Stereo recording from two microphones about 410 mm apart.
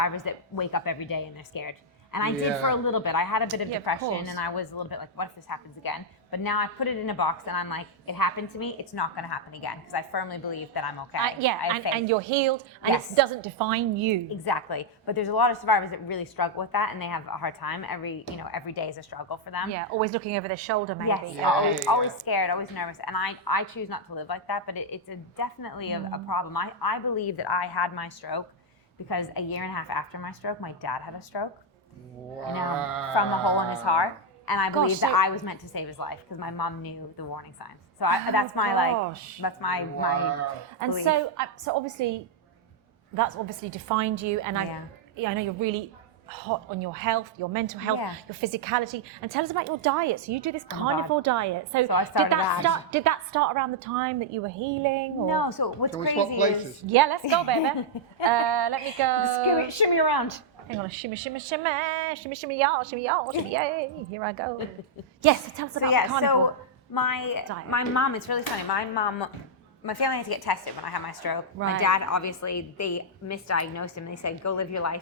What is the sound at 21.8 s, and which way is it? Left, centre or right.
A woman's voice, left.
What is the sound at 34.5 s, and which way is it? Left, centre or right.
A woman's voice, left.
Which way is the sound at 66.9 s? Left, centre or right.
Left.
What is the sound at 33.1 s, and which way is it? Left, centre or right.
A woman's voice, left.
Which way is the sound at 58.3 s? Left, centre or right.
Right.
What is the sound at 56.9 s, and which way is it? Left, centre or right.
Music, right.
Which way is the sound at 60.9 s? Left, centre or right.
Right.